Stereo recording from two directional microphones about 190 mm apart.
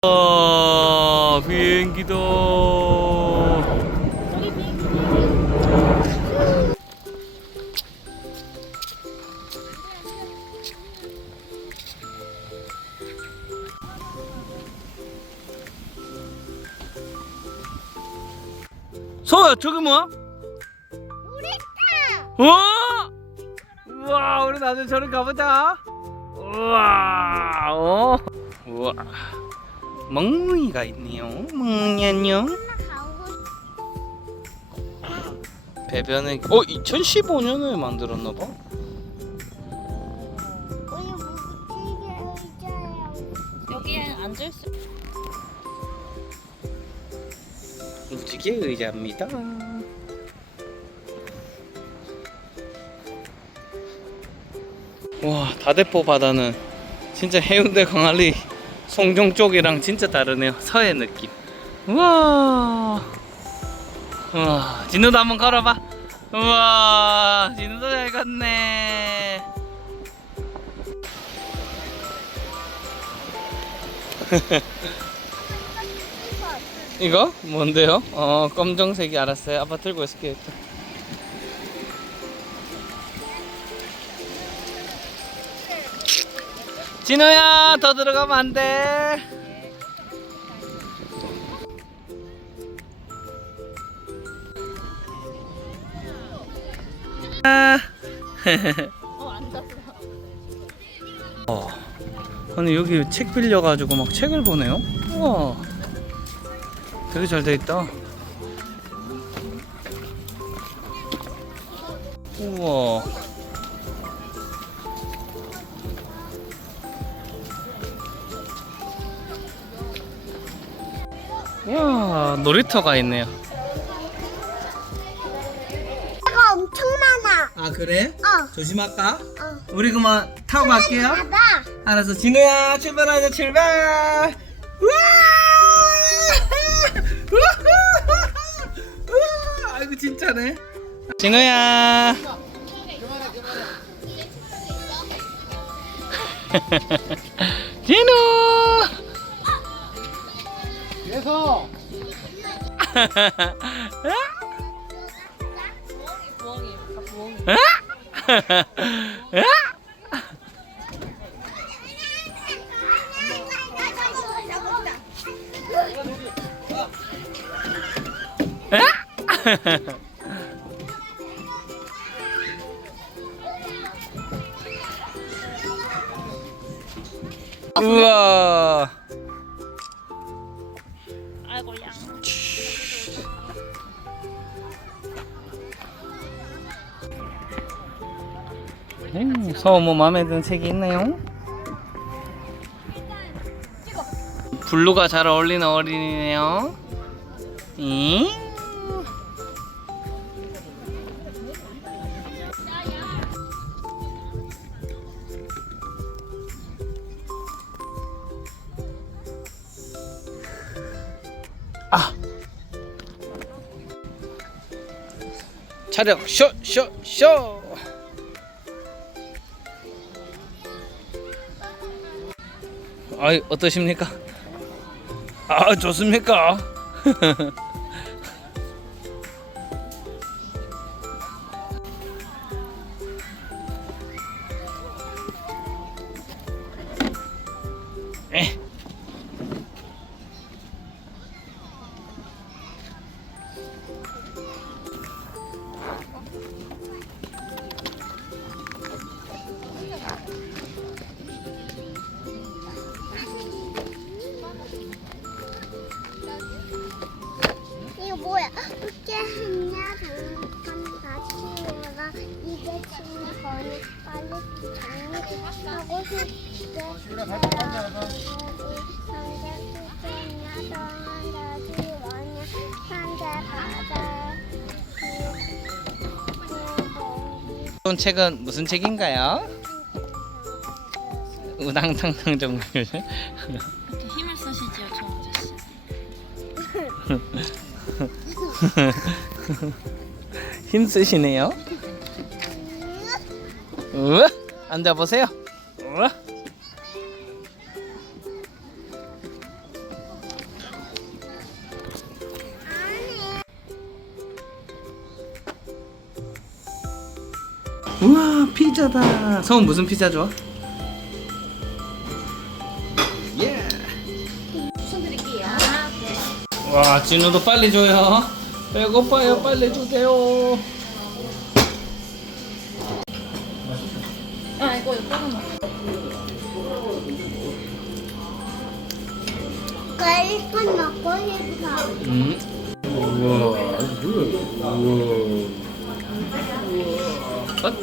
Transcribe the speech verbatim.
아, 비행기다. 서야, 저기 뭐야? 놀이터. 어? 우와, 우리 나중에 저리 가보자. 우와, 어? 우와. 멍멍이가 있네요. 멍멍이 안녕. 배변에 어 이천십오 년에 만들었나봐. 여기에 앉을수 무지개 의자입니다. 와, 다대포 바다는 진짜 해운대 광안리 송정 쪽이랑 진짜 다르네요. 서해 느낌. 우와. 우와. 진우도 한번 걸어봐. 우와. 진우도 잘 걷네. 이거? 뭔데요? 어, 검정색이. 알았어요. 아빠 들고 있을게요. 진호야, 더 들어가면 안 돼. 어, 아니 여기 책 빌려가지고 막 책을 보네요. 우와, 되게 잘 돼 있다. 우와. 와, 놀이터가 있네요. 차가 엄청 많아. 아, 그래? 어. 조심할까? 어. 우리 그만 타고 갈게요. 가봐. 알았어. 진우야, 출발하자. 출발. 우와! 우와! 아이고 진짜네. 진우야. 진우. 그래서 우와. 아이고 양. 음, 서우 뭐 마음에 드는 색이 있나요? 블루가 잘 어울리는 어린이네요. 잉? 아! 차렷 쇼! 쇼! 쇼! 아이 어떠십니까? 아 좋습니까? 에. 뭐야? 어떻게 했냐? 다치우라 이게 친구 거니 빨리 정리하고 싶게 이 책은 무슨 책인가요? 우당탕탕 정말. 이렇게 힘을 쓰시지요, 저 아저씨. 힘 쓰시네요. 우와, 앉아보세요. 우와. 우와, 피자다. 성은 무슨 피자 좋아? 예. 손 드릴게요. 와, 진우도 빨리 줘요. 배고파요. 빨리 주세요. 아, 이거 이거 하나. 갈릭은 먹고 싶어. 음. 우와, 우와. 우와.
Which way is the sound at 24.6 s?
25° right (ahead or behind).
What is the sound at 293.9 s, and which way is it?
Speech, 15° right (ahead or behind).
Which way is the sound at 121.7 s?
5° left (ahead or behind).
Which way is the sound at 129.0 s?
5° right (ahead or behind).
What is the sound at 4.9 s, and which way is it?
Music, 25° left (ahead or behind).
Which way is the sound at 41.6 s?
35° right (ahead or behind).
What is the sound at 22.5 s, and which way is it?
Music, 10° right (ahead or behind).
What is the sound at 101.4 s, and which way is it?
Music, 5° left (ahead or behind).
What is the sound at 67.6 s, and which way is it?
Music, 5° left (ahead or behind).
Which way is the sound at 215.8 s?
Centre (ahead or behind).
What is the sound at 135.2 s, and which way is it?
Baby cry, 10° right (ahead or behind).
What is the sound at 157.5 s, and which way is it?
Speech, centre (ahead or behind).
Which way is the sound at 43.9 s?
45° right (ahead or behind).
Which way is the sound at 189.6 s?
5° right (ahead or behind).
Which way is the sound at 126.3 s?
10° left (ahead or behind).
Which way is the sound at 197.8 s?
5° left (ahead or behind).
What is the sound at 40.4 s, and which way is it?
Music, centre (ahead or behind).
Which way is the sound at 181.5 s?
35° left (ahead or behind).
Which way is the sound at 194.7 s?
5° left (ahead or behind).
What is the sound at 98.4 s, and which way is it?
Speech, centre (ahead or behind).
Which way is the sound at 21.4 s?
45° right (ahead or behind).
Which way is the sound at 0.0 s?
Centre (ahead or behind).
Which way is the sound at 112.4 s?
20° right (ahead or behind).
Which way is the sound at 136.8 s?
10° right (ahead or behind).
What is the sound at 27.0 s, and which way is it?
Speech, 10° right (ahead or behind).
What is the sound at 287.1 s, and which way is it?
Music, centre (ahead or behind).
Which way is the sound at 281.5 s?
Centre (ahead or behind).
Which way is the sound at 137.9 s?
10° right (ahead or behind).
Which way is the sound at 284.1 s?
65° left (ahead or behind).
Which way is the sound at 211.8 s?
15° right (ahead or behind).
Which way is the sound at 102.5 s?
Centre (ahead or behind).